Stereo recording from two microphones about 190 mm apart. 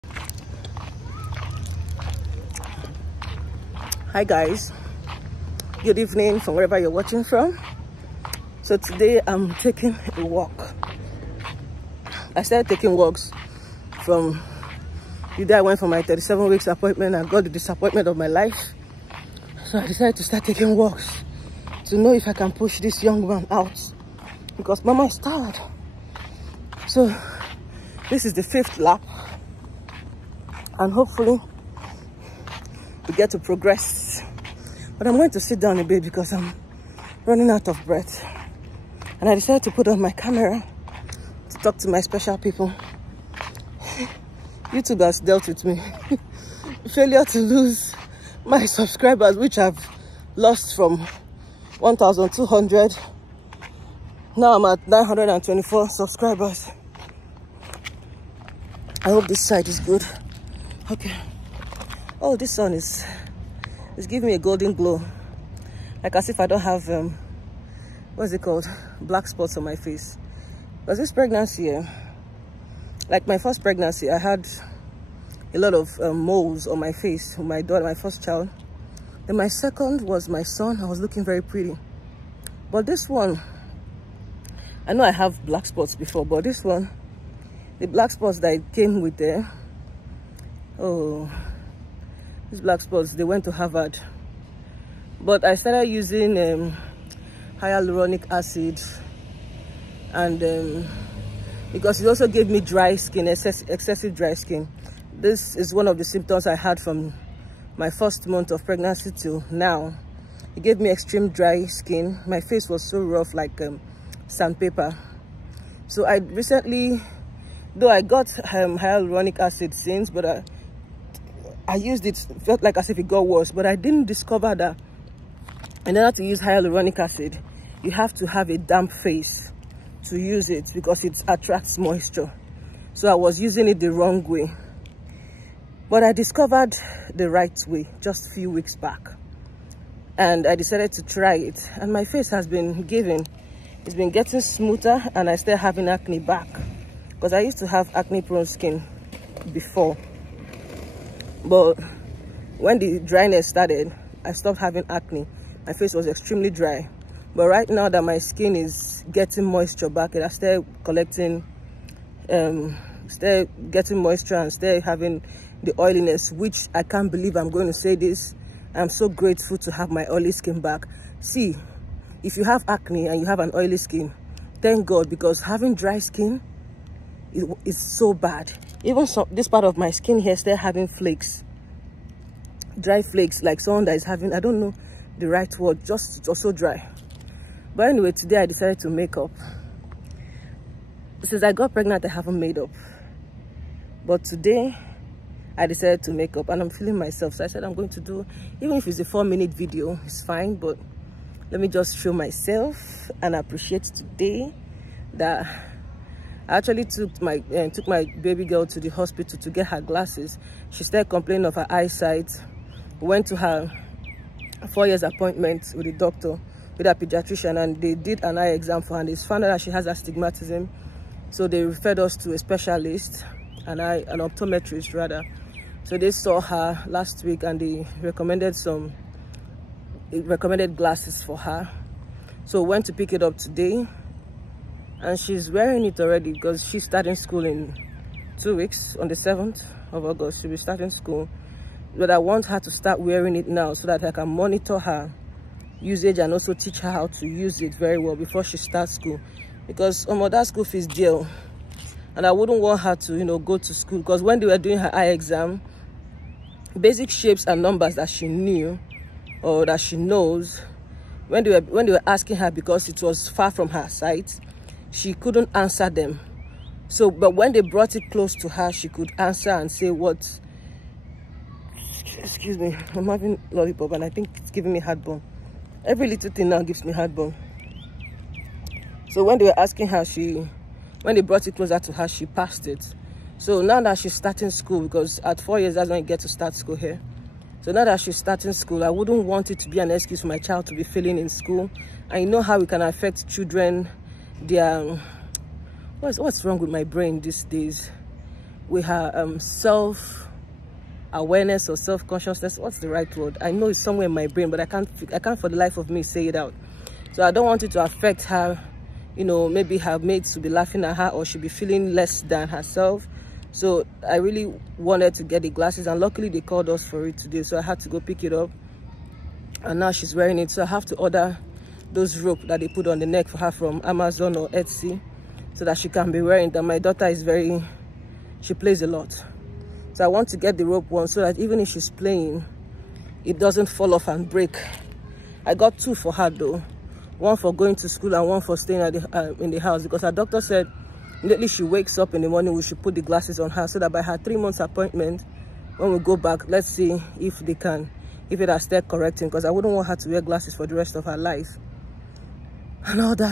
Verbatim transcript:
Hi guys, good evening from wherever you're watching from. So today I'm taking a walk. I started taking walks from the day I went for my thirty-seven weeks appointment and got the disappointment of my life. So I decided to start taking walks to know if I can push this young man out because Mama is tired. So this is the fifth lap and hopefully we get to progress. But I'm going to sit down a bit because I'm running out of breath. And I decided to put on my camera to talk to my special people. YouTube has dealt with me. Failure to lose my subscribers, which I've lost from one thousand two hundred. Now I'm at nine hundred twenty-four subscribers. I hope this side is good. Okay. Oh, this sun is is giving me a golden glow. Like as if I don't have um what's it called? Black spots on my face. Was this pregnancy? Uh, like my first pregnancy, I had a lot of um, moles on my face with my daughter, my first child. Then my second was my son. I was looking very pretty. But this one, I know I have black spots before, but this one, the black spots that came with there, oh, these black spots, they went to Harvard. But I started using um, hyaluronic acid, and um, because it also gave me dry skin, excess, excessive dry skin. This is one of the symptoms I had from my first month of pregnancy to now. It gave me extreme dry skin. My face was so rough, like um, sandpaper. So I recently, though I got um, hyaluronic acid since, but I, I used it, felt like as if it got worse, but I didn't discover that in order to use hyaluronic acid, you have to have a damp face to use it because it attracts moisture. So I was using it the wrong way. But I discovered the right way just a few weeks back. And I decided to try it. And my face has been giving. It's been getting smoother and I still having acne back. Because I used to have acne prone skin before. But when the dryness started, I stopped having acne. My face was extremely dry. But right now that my skin is getting moisture back, it has started collecting, um, started getting moisture and started having the oiliness, which I can't believe I'm going to say this. I'm so grateful to have my oily skin back. See, if you have acne and you have an oily skin, thank God, because having dry skin is, is so bad. Even so, this part of my skin here still having flakes, dry flakes, like someone that is having, I don't know the right word, just, just so dry. But anyway, today I decided to make up. Since I got pregnant, I haven't made up. But today I decided to make up and I'm feeling myself, so I said I'm going to do, even if it's a four minute video, it's fine, but let me just show myself and appreciate today that I actually took my uh, took my baby girl to the hospital to get her glasses. She started complaining of her eyesight. Went to her four years appointment with the doctor, with a pediatrician, and they did an eye exam for her and they found out that she has astigmatism. So they referred us to a specialist, an eye, an optometrist rather. So they saw her last week and they recommended some recommended glasses for her. So went to pick it up today and she's wearing it already because she's starting school in two weeks. On the seventh of August she'll be starting school, but I want her to start wearing it now so that I can monitor her usage and also teach her how to use it very well before she starts school, because um, that school fees deal and I wouldn't want her to, you know, go to school, because when they were doing her eye exam, basic shapes and numbers that she knew or that she knows, when they were when they were asking her, because it was far from her sight, she couldn't answer them. So but when they brought it close to her, she could answer and say what, excuse me, I'm having lollipop and I think it's giving me heartburn. Every little thing now gives me heartburn. So when they were asking her, she when they brought it closer to her, she passed it. So now that she's starting school, because at four years that's when you get to start school here, so now that she's starting school, I wouldn't want it to be an excuse for my child to be failing in school. And you know how it can affect children, their, what's, what's wrong with my brain these days? With her um, self-awareness or self-consciousness, what's the right word? I know it's somewhere in my brain, but I can't, I can't for the life of me say it out. So I don't want it to affect her, you know, maybe her mates will be laughing at her or she'll be feeling less than herself. So I really wanted to get the glasses and luckily they called us for it today, so I had to go pick it up and now she's wearing it. So I have to order those rope that they put on the neck for her from Amazon or Etsy so that she can be wearing them. My daughter is very, she plays a lot, so I want to get the rope one so that even if she's playing, it doesn't fall off and break. I got two for her though, one for going to school and one for staying at the, uh, in the house, because her doctor said immediately she wakes up in the morning we should put the glasses on her so that by her three months appointment, when we go back, let's see if they can, if it has started correcting, because I wouldn't want her to wear glasses for the rest of her life and all that.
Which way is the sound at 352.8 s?
15° right (ahead or behind).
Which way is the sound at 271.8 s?
10° right (ahead or behind).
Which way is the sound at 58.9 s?
15° right (ahead or behind).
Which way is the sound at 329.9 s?
15° right (ahead or behind).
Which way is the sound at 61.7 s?
15° right (ahead or behind).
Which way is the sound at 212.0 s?
10° right (ahead or behind).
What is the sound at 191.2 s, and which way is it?
Speech, 10° right (ahead or behind).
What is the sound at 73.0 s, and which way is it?
Speech, 15° right (ahead or behind).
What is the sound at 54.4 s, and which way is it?
Speech, 25° right (ahead or behind).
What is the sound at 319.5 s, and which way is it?
Speech, 5° right (ahead or behind).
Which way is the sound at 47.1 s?
20° right (ahead or behind).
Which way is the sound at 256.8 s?
5° right (ahead or behind).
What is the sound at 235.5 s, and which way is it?
Speech, 10° right (ahead or behind).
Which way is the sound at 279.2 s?
15° right (ahead or behind).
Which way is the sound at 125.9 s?
5° right (ahead or behind).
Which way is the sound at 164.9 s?
10° right (ahead or behind).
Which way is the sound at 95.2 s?
10° right (ahead or behind).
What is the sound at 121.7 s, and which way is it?
Speech, 15° right (ahead or behind).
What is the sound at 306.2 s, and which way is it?
Speech, 10° right (ahead or behind).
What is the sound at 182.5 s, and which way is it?
Speech, 10° right (ahead or behind).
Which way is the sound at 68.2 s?
15° right (ahead or behind).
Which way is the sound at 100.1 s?
15° right (ahead or behind).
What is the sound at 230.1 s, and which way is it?
Speech, 10° right (ahead or behind).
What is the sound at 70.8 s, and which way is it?
Speech, 20° right (ahead or behind).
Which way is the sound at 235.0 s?
10° right (ahead or behind).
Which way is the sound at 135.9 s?
10° right (ahead or behind).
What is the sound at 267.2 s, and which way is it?
Speech, 5° right (ahead or behind).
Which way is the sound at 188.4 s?
10° right (ahead or behind).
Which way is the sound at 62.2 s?
10° right (ahead or behind).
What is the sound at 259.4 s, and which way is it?
Speech, 5° right (ahead or behind).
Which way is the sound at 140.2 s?
10° right (ahead or behind).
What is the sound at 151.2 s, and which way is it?
A man's voice, 15° right (ahead or behind).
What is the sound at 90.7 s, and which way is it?
Speech, 10° right (ahead or behind).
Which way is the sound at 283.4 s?
10° right (ahead or behind).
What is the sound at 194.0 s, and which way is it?
Speech, 10° right (ahead or behind).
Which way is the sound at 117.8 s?
10° right (ahead or behind).